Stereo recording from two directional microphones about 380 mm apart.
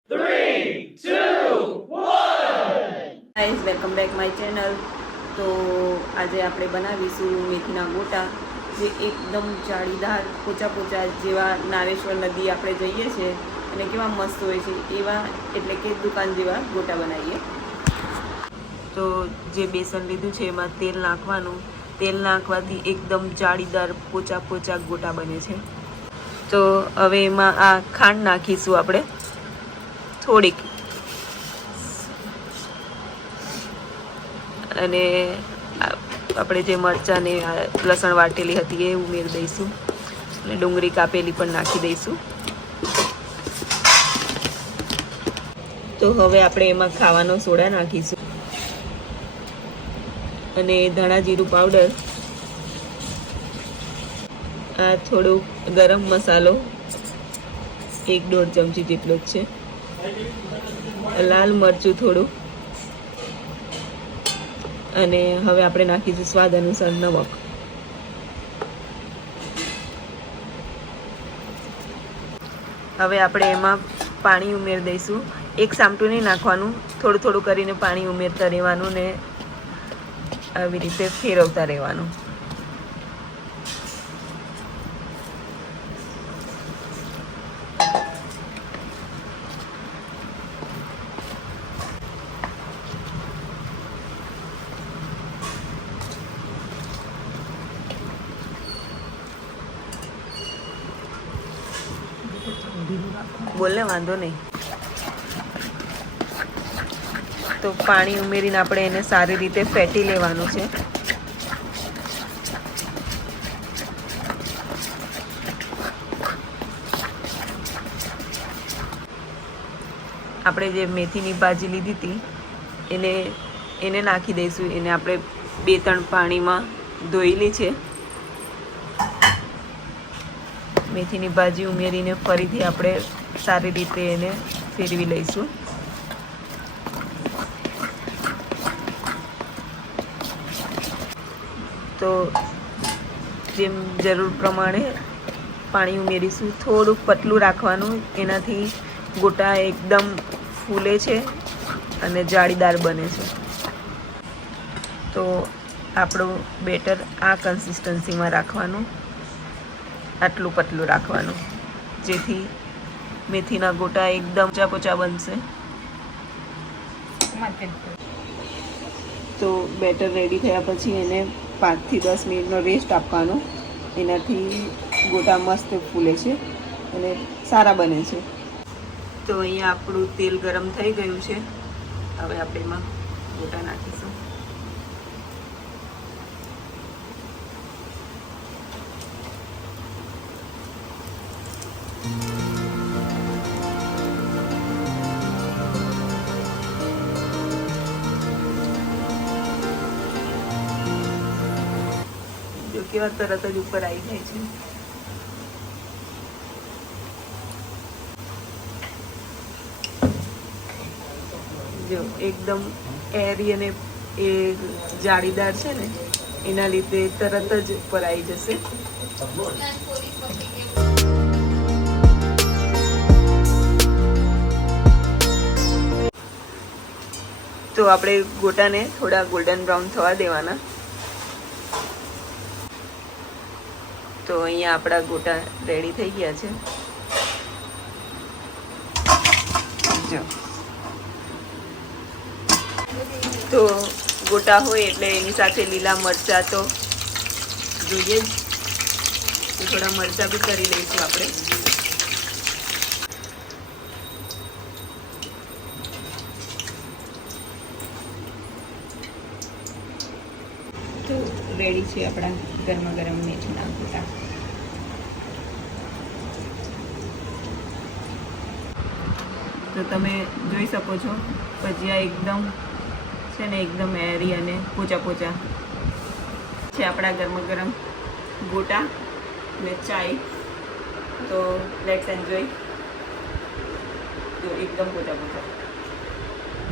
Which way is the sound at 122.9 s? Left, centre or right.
Centre.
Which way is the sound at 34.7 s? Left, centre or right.
Centre.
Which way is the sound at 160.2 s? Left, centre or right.
Centre.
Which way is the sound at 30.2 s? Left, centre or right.
Centre.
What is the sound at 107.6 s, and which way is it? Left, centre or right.
Speech, centre.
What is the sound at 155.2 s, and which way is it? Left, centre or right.
Speech, centre.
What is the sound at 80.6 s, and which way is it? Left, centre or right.
Speech, centre.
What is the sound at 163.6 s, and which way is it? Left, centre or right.
Speech, centre.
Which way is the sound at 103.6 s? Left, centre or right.
Centre.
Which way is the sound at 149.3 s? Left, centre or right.
Centre.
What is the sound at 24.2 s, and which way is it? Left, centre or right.
Speech, centre.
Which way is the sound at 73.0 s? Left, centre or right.
Centre.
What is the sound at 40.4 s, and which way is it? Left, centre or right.
Speech, centre.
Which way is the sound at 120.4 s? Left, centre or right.
Centre.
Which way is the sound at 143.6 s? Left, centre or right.
Centre.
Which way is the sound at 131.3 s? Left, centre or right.
Centre.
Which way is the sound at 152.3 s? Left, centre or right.
Centre.